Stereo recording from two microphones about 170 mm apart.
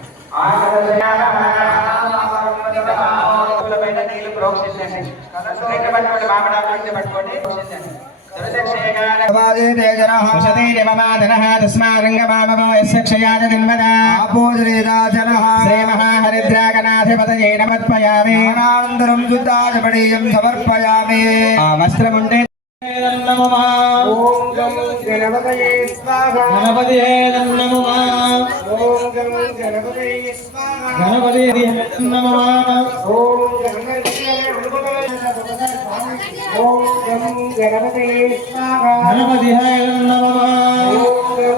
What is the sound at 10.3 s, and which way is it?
A man's voice, 60° left (ahead or behind).